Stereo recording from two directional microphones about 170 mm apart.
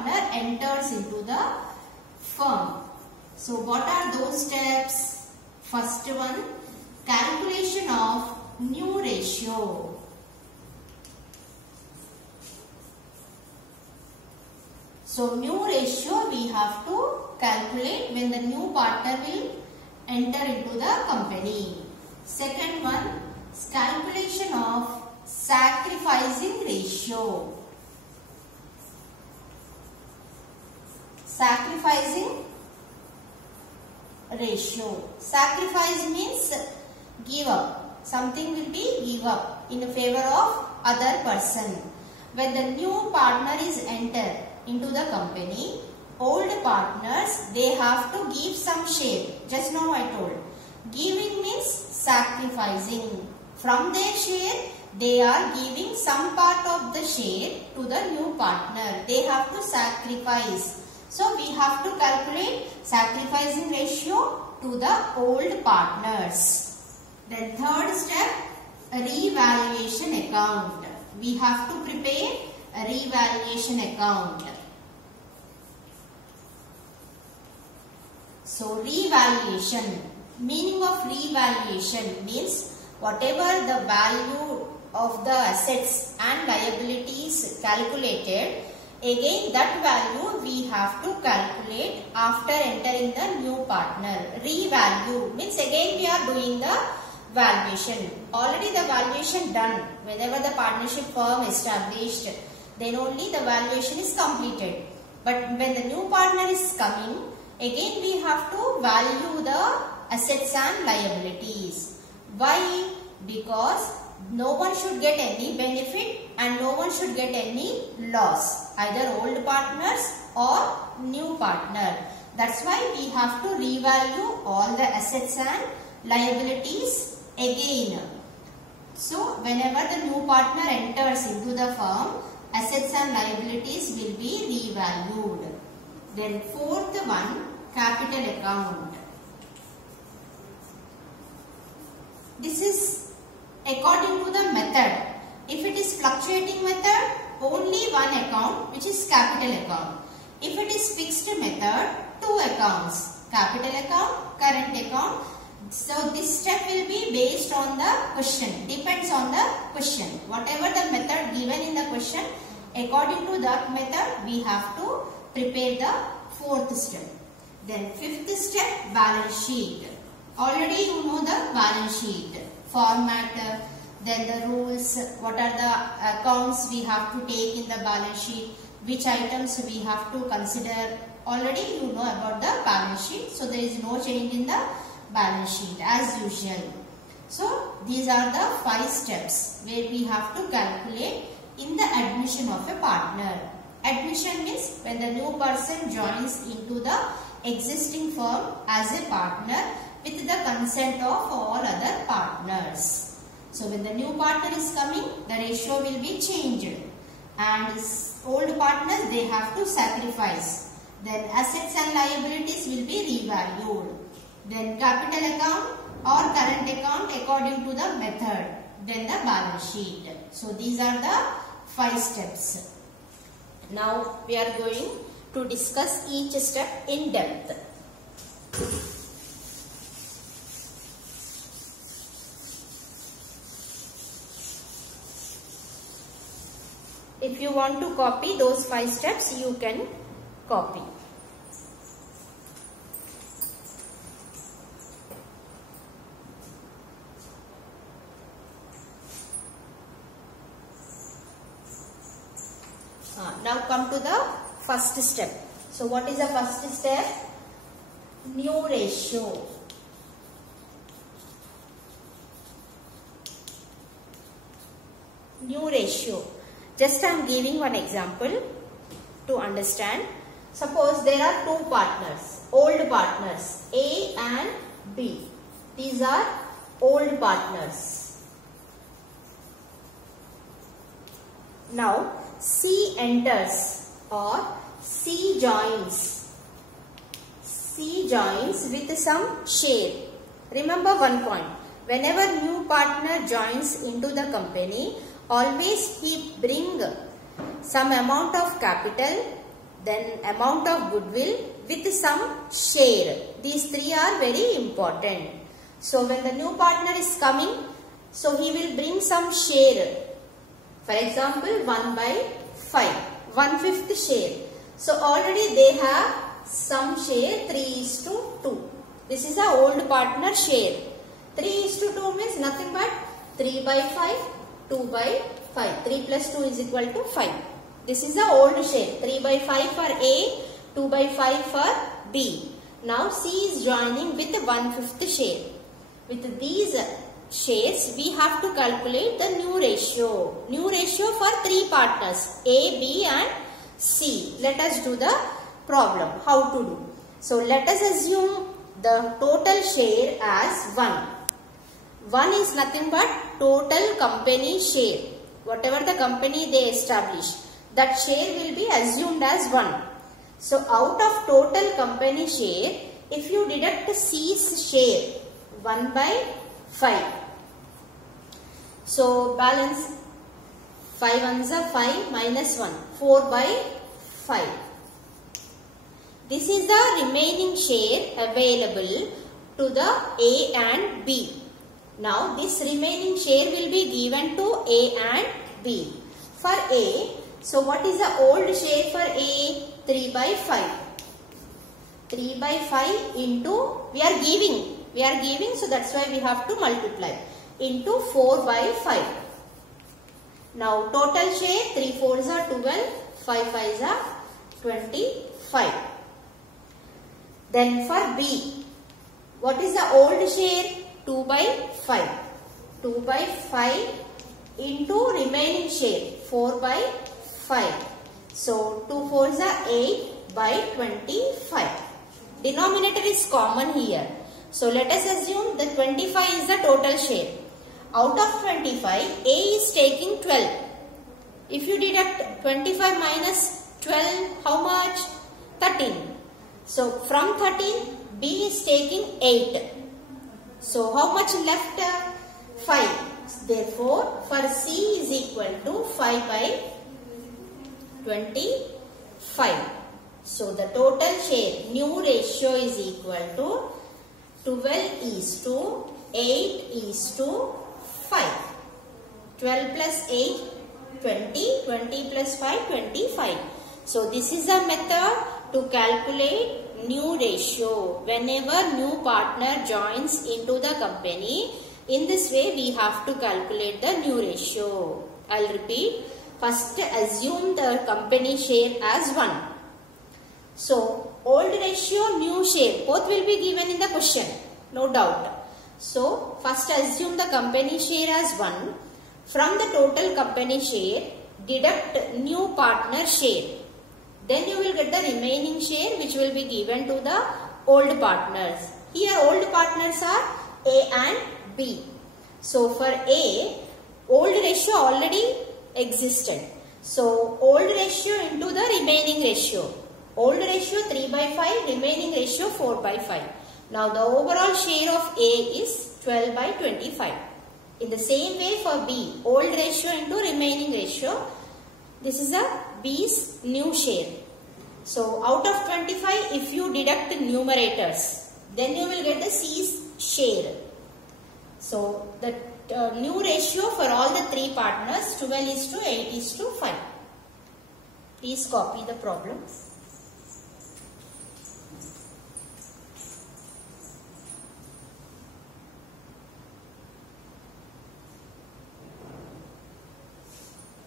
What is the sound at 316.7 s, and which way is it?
A woman's voice, 20° left (ahead or behind).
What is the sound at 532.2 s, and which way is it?
A woman's voice, 35° left (ahead or behind).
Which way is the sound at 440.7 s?
30° left (ahead or behind).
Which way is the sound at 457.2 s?
30° left (ahead or behind).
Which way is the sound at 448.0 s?
25° left (ahead or behind).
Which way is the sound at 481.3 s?
30° left (ahead or behind).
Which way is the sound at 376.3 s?
25° left (ahead or behind).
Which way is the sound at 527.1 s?
35° left (ahead or behind).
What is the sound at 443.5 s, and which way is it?
A woman's voice, 25° left (ahead or behind).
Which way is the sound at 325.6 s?
25° left (ahead or behind).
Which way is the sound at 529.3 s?
40° left (ahead or behind).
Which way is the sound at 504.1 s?
30° left (ahead or behind).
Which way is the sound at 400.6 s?
25° left (ahead or behind).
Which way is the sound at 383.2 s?
30° left (ahead or behind).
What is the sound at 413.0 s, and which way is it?
A woman's voice, 20° left (ahead or behind).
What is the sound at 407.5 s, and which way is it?
A woman's voice, 15° left (ahead or behind).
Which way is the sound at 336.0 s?
30° left (ahead or behind).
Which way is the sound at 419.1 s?
25° left (ahead or behind).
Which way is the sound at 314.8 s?
20° left (ahead or behind).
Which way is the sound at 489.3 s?
25° left (ahead or behind).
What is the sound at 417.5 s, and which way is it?
A woman's voice, 20° left (ahead or behind).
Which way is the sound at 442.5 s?
25° left (ahead or behind).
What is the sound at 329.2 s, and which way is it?
A woman's voice, 30° left (ahead or behind).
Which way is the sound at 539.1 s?
20° left (ahead or behind).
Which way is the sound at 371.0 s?
25° left (ahead or behind).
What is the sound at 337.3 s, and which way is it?
A woman's voice, 30° left (ahead or behind).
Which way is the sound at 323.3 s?
25° left (ahead or behind).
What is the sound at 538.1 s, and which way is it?
A woman's voice, 35° left (ahead or behind).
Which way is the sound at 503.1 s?
25° left (ahead or behind).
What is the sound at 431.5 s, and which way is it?
A woman's voice, 30° left (ahead or behind).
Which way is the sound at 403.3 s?
25° left (ahead or behind).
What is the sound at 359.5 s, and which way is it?
A woman's voice, 20° left (ahead or behind).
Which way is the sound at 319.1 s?
25° left (ahead or behind).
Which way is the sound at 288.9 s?
20° left (ahead or behind).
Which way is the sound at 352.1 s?
25° left (ahead or behind).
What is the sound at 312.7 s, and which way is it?
A woman's voice, 20° left (ahead or behind).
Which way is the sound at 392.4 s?
20° left (ahead or behind).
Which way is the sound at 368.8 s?
25° left (ahead or behind).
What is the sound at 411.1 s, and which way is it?
A woman's voice, 30° left (ahead or behind).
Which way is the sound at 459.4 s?
30° left (ahead or behind).